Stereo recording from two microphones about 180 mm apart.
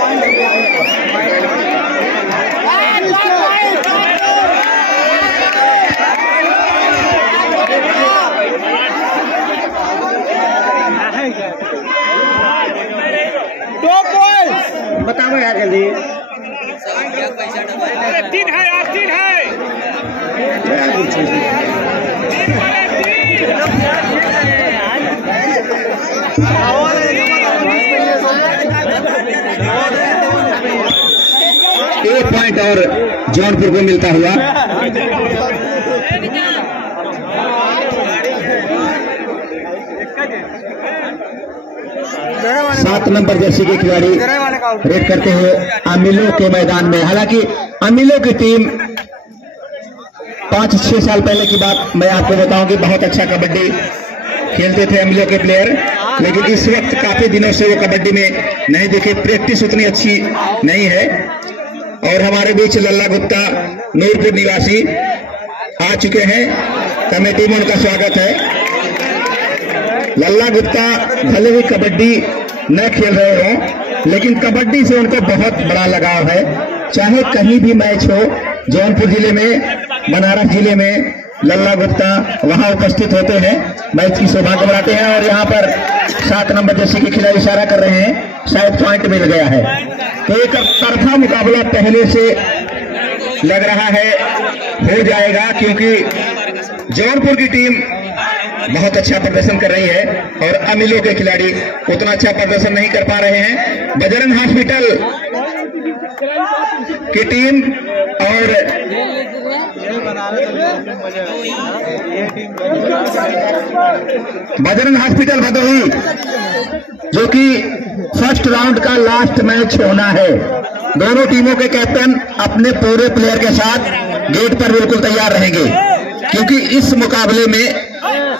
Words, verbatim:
बताओ यार जल्दी। तीन है यार, तीन है। एक पॉइंट और जौनपुर को मिलता हुआ। सात नंबर जर्सी के खिलाड़ी रेड करते हुए अमीलों के मैदान में। हालांकि अमीलों की टीम पांच छह साल पहले की बात मैं आपको बताऊं कि बहुत अच्छा कबड्डी खेलते थे अमीलों के प्लेयर, लेकिन इस वक्त काफी दिनों से वो कबड्डी में नहीं दिखे, प्रैक्टिस उतनी अच्छी नहीं है। और हमारे बीच लल्ला गुप्ता नूरपुर निवासी आ चुके हैं, कमेटी में उनका स्वागत है। लल्ला गुप्ता भले ही कबड्डी न खेल रहे हो, लेकिन कबड्डी से उनको बहुत बड़ा लगाव है। चाहे कहीं भी मैच हो, जौनपुर जिले में, बनारस जिले में, लल्ला गुप्ता वहां उपस्थित होते हैं, मैच की सौभाग्य बढ़ाते हैं। और यहाँ पर सात नंबर जर्सी के खिलाड़ी इशारा कर रहे हैं, शायद पॉइंट मिल गया है। तो एक तरफा मुकाबला पहले से लग रहा है हो जाएगा, क्योंकि जौनपुर की टीम बहुत अच्छा प्रदर्शन कर रही है और अमीलों के खिलाड़ी उतना अच्छा प्रदर्शन नहीं कर पा रहे हैं। बजरंग हॉस्पिटल की टीम और बजरंग हॉस्पिटल भदोही, जो कि फर्स्ट राउंड का लास्ट मैच होना है, दोनों टीमों के कैप्टन अपने पूरे प्लेयर के साथ गेट पर बिल्कुल तैयार रहेंगे, क्योंकि इस मुकाबले में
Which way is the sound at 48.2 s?
25° right (ahead or behind).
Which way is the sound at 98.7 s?
80° right.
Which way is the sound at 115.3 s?
25° right (ahead or behind).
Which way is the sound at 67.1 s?
55° right (ahead or behind).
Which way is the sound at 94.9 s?
80° right.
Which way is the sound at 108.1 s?
70° right (ahead or behind).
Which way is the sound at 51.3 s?
35° right (ahead or behind).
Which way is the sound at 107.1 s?
80° right.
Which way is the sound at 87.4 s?
10° right (ahead or behind).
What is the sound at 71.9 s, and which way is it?
A man's voice, 45° right (ahead or behind).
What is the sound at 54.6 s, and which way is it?
A man's voice, 65° right (ahead or behind).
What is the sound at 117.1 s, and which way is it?
A man's voice, centre (ahead or behind).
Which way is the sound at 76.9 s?
25° right (ahead or behind).